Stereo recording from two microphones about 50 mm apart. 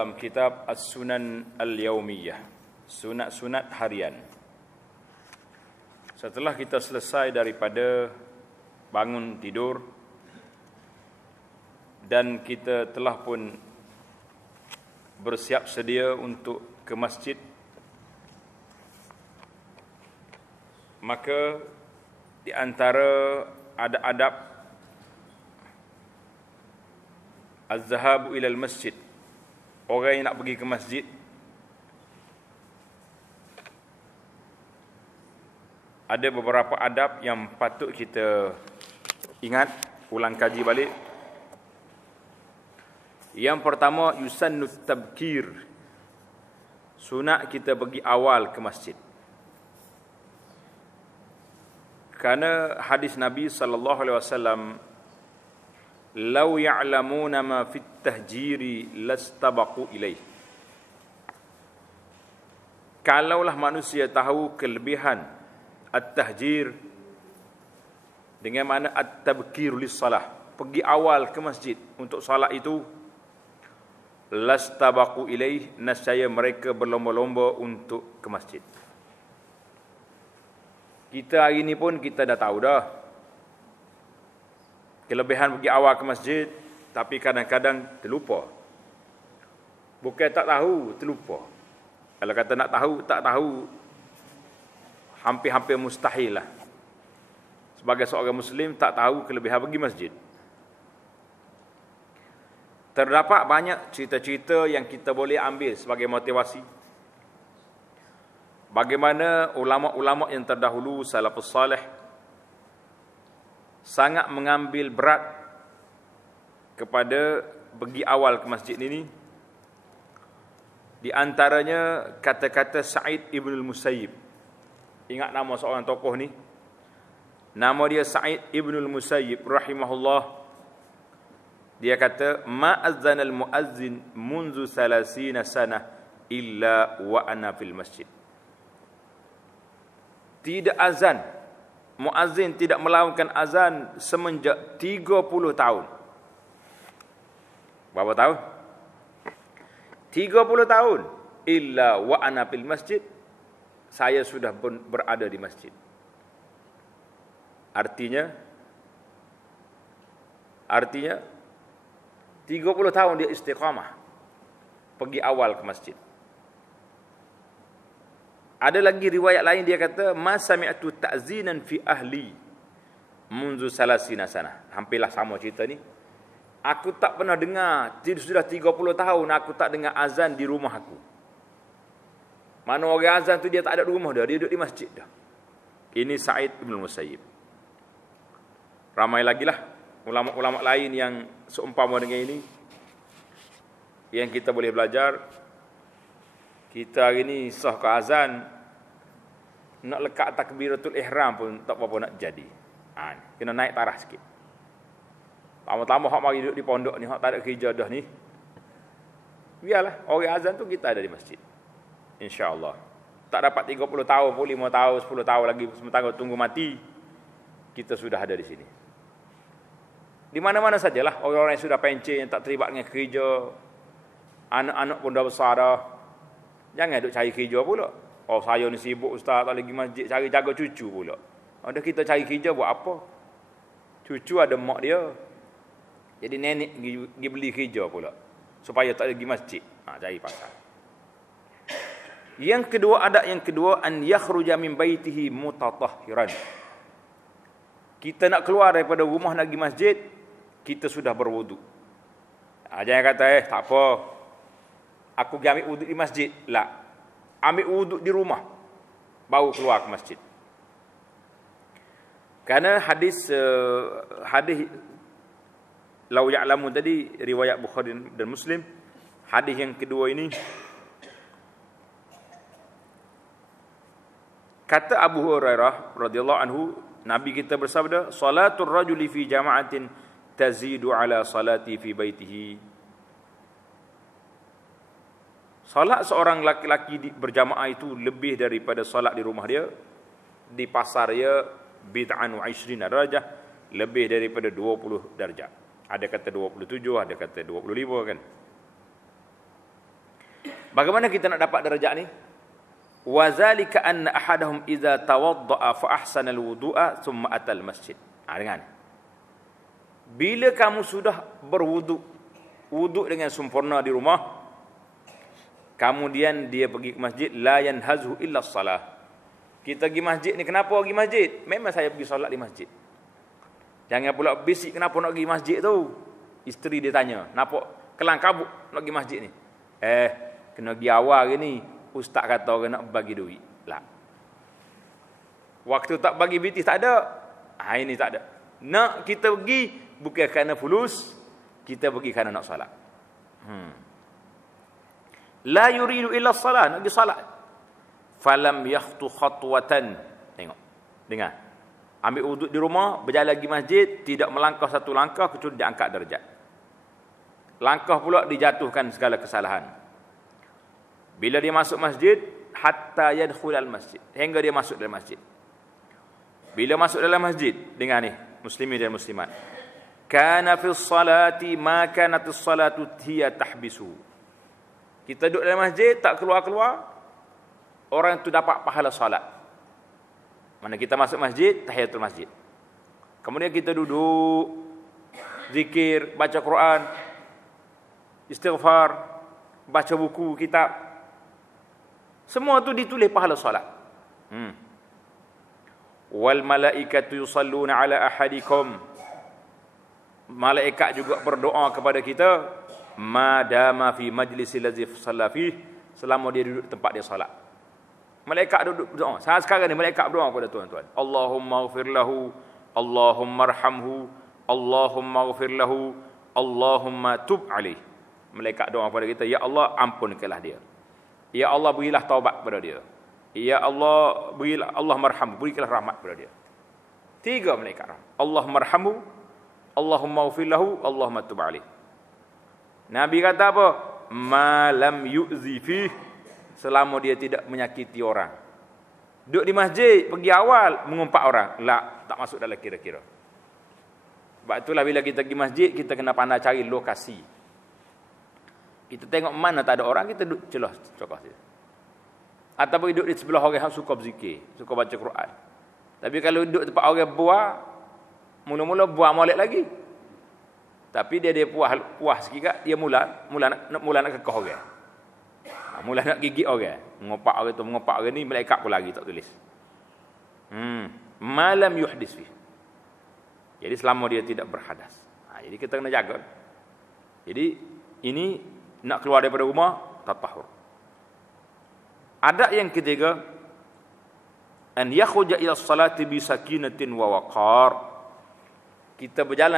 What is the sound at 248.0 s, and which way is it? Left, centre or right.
A man's voice, left.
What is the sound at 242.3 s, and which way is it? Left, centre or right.
A man's voice, left.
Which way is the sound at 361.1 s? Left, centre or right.
Left.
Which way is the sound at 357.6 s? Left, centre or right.
Left.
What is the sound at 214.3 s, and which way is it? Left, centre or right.
A man's voice, centre.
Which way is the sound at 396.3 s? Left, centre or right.
Left.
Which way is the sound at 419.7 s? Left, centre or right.
Left.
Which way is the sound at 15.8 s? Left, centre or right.
Centre.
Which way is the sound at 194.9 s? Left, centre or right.
Left.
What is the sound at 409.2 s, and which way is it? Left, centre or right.
A man's voice, left.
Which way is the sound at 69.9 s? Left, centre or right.
Centre.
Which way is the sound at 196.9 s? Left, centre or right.
Left.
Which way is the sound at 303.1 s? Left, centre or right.
Left.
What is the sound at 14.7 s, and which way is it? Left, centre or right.
Zipper, left.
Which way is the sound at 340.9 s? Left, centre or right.
Left.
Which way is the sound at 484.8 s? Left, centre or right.
Left.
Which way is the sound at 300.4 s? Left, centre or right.
Left.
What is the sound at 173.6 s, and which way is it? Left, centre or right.
A man's voice, left.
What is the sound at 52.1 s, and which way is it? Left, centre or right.
A man's voice, left.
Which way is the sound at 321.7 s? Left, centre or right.
Left.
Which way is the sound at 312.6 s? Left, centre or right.
Centre.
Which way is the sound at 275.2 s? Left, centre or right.
Left.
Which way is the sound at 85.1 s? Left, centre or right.
Centre.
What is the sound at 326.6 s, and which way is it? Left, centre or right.
A man's voice, left.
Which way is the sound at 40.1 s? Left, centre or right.
Centre.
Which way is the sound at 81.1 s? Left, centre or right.
Left.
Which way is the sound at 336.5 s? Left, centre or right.
Centre.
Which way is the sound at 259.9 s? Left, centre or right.
Left.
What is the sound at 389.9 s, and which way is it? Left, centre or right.
A man's voice, centre.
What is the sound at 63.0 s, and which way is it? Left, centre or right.
A man's voice, centre.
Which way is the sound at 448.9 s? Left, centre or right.
Left.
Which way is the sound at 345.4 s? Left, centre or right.
Left.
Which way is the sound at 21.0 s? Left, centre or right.
Centre.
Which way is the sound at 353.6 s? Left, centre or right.
Left.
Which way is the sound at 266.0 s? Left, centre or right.
Left.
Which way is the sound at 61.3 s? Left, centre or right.
Left.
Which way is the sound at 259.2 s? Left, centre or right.
Left.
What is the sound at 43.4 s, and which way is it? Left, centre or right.
A man's voice, left.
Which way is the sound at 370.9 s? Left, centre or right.
Left.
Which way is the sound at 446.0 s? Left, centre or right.
Left.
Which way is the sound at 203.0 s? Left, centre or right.
Centre.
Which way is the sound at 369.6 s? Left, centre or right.
Left.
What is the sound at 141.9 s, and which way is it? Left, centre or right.
A man's voice, centre.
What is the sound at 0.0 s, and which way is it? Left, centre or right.
A man's voice, centre.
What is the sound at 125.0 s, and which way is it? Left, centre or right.
A man's voice, left.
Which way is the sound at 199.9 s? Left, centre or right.
Left.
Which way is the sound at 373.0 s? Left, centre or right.
Left.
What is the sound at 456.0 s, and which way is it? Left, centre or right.
A man's voice, left.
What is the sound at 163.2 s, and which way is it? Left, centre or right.
A man's voice, left.